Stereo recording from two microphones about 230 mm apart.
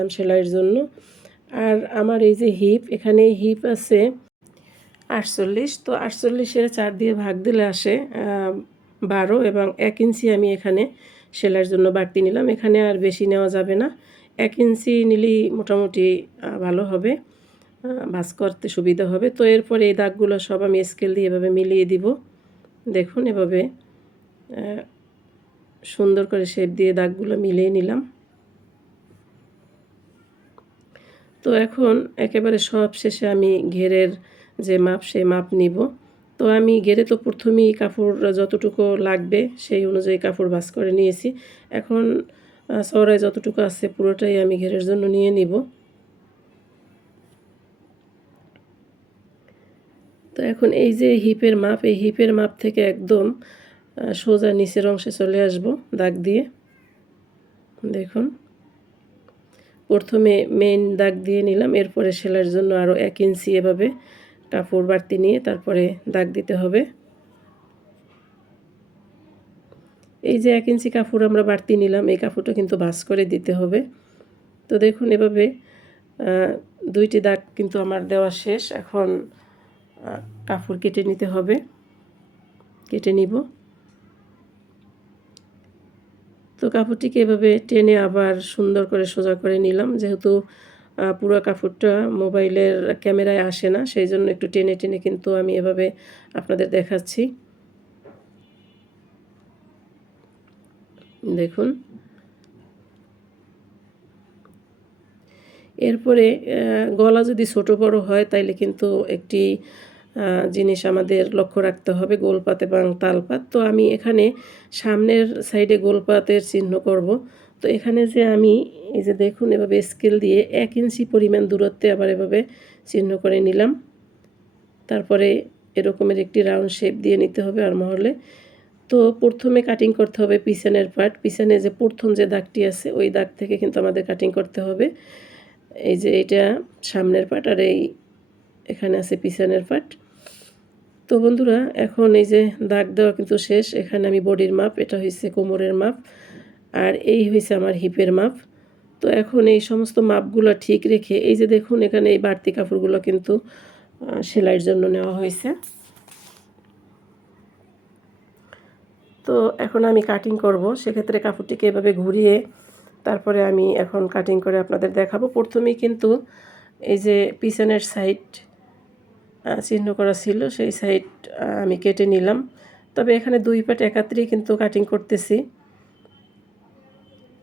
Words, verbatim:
সেলাইয়ের জন্য। আর আমার এই যে হিপ, এখানে হিপ আছে আটচল্লিশ, তো আটচল্লিশের চার দিয়ে ভাগ দিলে আসে বারো, এবং এক ইঞ্চি আমি এখানে সেলাইয়ের জন্য বাড়তি নিলাম। এখানে আর বেশি নেওয়া যাবে না, এক ইঞ্চি নিলেই মোটামুটি ভালো হবে, ভাঁজ করতে সুবিধা হবে। তো এরপরে এই দাগগুলো সব আমি স্কেল দিয়ে এভাবে মিলিয়ে দিব। দেখুন এভাবে সুন্দর করে শেপ দিয়ে দাগগুলো মিলিয়ে নিলাম। তো এখন একেবারে সব শেষে আমি ঘেরের যে মাপ সেই মাপ নিব। তো আমি ঘেরে তো প্রথমেই কাপড় যতটুকু লাগবে সেই অনুযায়ী কাপড় ভাঁজ করে নিয়েছি। এখন চওড়ায় যতটুকু আছে পুরোটাই আমি ঘেরের জন্য নিয়ে নিব। তো এখন এই যে হিপের মাপ, এই হিপের মাপ থেকে একদম সোজা নিচের অংশে চলে আসব দাগ দিয়ে। দেখুন প্রথমে মেইন দাগ দিয়ে নিলাম, এরপরে সেলাইয়ের জন্য আরও এক ইঞ্চি এভাবে কাপড় বাড়তি নিয়ে তারপরে দাগ দিতে হবে। এই যে এক ইঞ্চি কাপড় আমরা বাড়তি নিলাম, এই কাপড়টা কিন্তু ভাঁজ করে দিতে হবে। তো দেখুন এভাবে দুইটি দাগ কিন্তু আমার দেওয়া শেষ। এখন কাপড় কেটে নিতে হবে, কেটে নিব। তো কাপড়টিকে এভাবে টেনে আবার সুন্দর করে সোজা করে নিলাম, যেহেতু পুরো কাপড়টা মোবাইলের ক্যামেরায় আসে না, সেই জন্য একটু টেনে টেনে কিন্তু আমি এভাবে আপনাদের দেখাচ্ছি। দেখুন এরপরে গলা যদি ছোট বড় হয় তাইলে কিন্তু একটি জিনিস আমাদের লক্ষ্য রাখতে হবে, গোলপাত এবং তালপাত। তো আমি এখানে সামনের সাইডে গোলপাতের চিহ্ন করব। তো এখানে যে আমি এই যে দেখুন এভাবে স্কেল দিয়ে এক ইঞ্চি পরিমাণ দূরত্বে আবার এভাবে চিহ্ন করে নিলাম। তারপরে এরকমের একটি রাউন্ড শেপ দিয়ে নিতে হবে আর্মহোলে। তো প্রথমে কাটিং করতে হবে পিছনের পার্ট, পিছনে যে প্রথম যে দাগটি আছে ওই দাগ থেকে কিন্তু আমাদের কাটিং করতে হবে। এই যে এটা সামনের পার্ট আর এই এখানে আছে পিছনের পার্ট। তো বন্ধুরা এখন এই যে দাগ দেওয়া কিন্তু শেষ। এখানে আমি বডির মাপ, এটা হয়েছে কোমরের মাপ, আর এই হয়েছে আমার হিপের মাপ। তো এখন এই সমস্ত মাপগুলো ঠিক রেখে এই যে দেখুন এখানে এই বাড়তি কাপড়গুলো কিন্তু সেলাইয়ের জন্য নেওয়া হয়েছে। তো এখন আমি কাটিং করব, সেক্ষেত্রে কাপড়টিকে এভাবে ঘুরিয়ে তারপরে আমি এখন কাটিং করে আপনাদের দেখাবো। প্রথমেই কিন্তু এই যে পিছনের সাইড চিহ্ন করা ছিল সেই সাইড আমি কেটে নিলাম। তবে এখানে দুই পাট একাত্রেই কিন্তু কাটিং করতেছি।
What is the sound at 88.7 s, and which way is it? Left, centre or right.
Speech, centre.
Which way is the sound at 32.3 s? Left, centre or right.
Centre.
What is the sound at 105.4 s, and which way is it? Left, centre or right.
Speech, centre.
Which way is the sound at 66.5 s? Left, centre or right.
Centre.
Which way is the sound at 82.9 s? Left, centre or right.
Centre.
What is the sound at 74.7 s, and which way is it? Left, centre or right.
Speech, centre.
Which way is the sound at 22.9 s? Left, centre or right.
Centre.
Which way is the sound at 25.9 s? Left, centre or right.
Centre.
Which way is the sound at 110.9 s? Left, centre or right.
Centre.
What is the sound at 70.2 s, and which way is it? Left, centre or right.
Speech, centre.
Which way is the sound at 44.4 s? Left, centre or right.
Centre.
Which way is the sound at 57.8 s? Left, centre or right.
Centre.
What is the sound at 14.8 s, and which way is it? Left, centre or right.
A woman's voice, centre.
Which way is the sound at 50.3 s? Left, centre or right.
Centre.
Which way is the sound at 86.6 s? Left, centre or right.
Centre.